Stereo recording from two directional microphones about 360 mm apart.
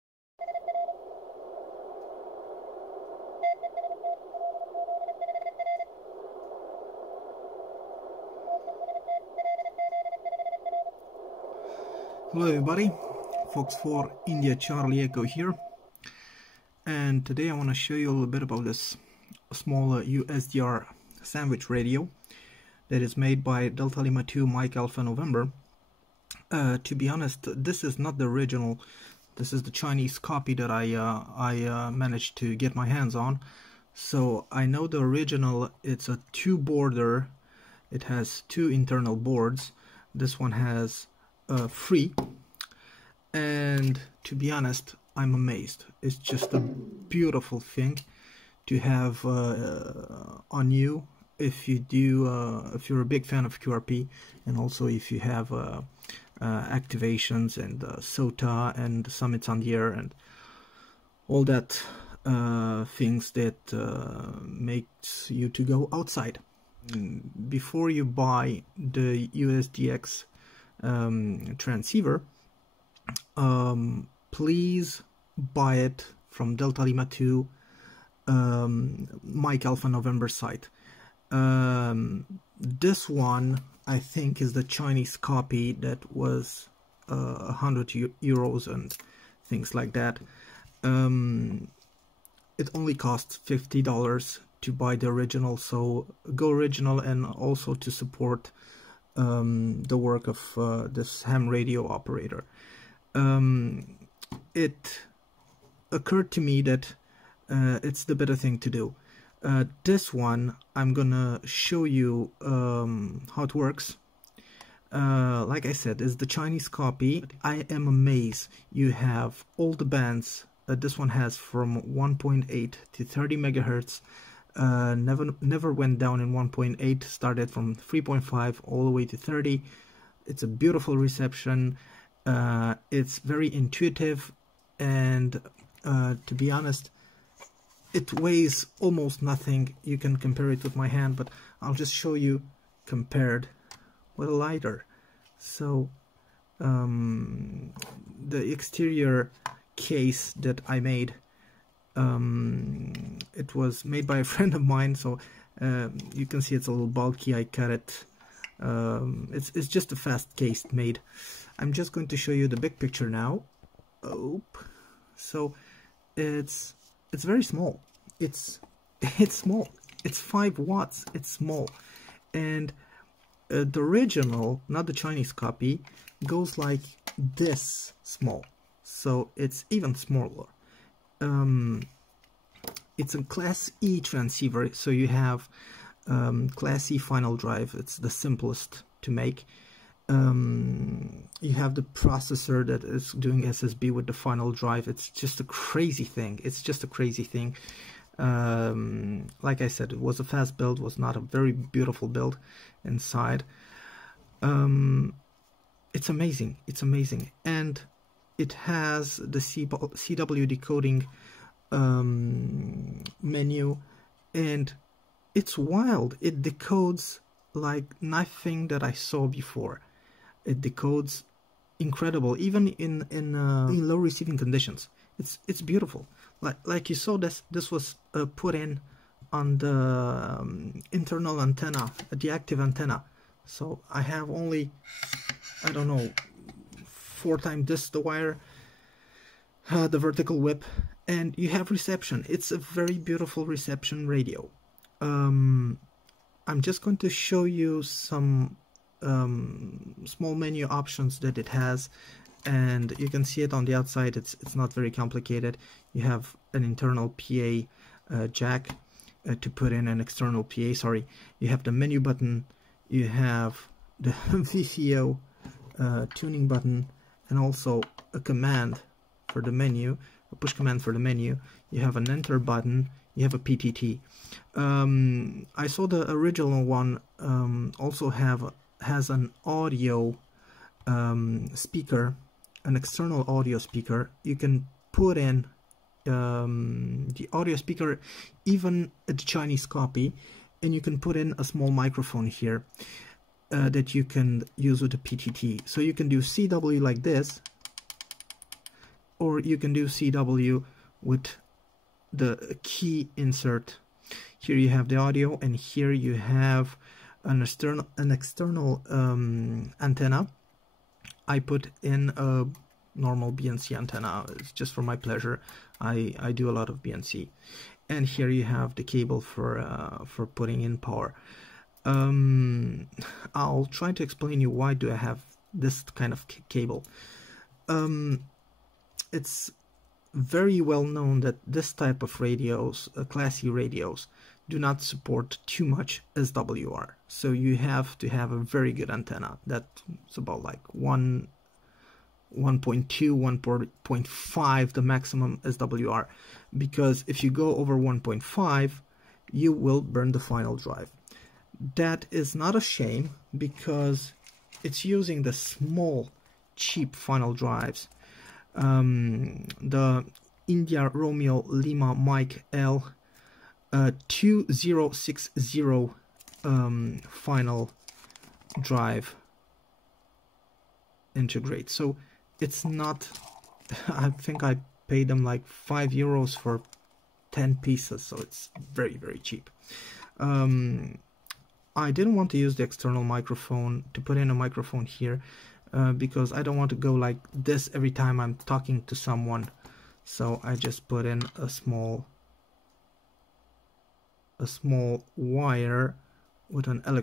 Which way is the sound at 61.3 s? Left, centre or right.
Centre.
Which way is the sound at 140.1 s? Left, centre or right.
Centre.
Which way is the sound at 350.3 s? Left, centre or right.
Centre.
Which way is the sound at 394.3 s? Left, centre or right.
Centre.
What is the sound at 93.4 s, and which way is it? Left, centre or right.
Speech, centre.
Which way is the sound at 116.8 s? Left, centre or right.
Centre.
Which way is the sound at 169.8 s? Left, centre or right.
Centre.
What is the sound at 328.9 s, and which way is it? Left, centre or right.
Speech, centre.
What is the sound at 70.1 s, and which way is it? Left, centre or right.
Speech, centre.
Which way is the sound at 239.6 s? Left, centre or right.
Centre.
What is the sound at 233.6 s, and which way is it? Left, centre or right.
Speech, centre.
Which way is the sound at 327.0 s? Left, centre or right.
Centre.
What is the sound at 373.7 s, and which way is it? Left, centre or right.
Speech, centre.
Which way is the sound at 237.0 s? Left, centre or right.
Centre.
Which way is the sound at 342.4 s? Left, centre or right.
Centre.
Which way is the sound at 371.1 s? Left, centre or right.
Centre.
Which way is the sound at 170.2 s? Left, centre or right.
Centre.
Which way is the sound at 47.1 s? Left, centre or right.
Centre.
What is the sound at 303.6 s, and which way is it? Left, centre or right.
Speech, centre.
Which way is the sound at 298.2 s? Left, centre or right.
Centre.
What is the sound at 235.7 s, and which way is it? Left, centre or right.
Speech, centre.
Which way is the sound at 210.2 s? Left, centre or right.
Centre.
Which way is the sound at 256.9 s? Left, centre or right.
Centre.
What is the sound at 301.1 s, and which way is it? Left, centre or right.
Speech, centre.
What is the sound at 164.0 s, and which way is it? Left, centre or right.
Speech, centre.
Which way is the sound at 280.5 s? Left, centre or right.
Centre.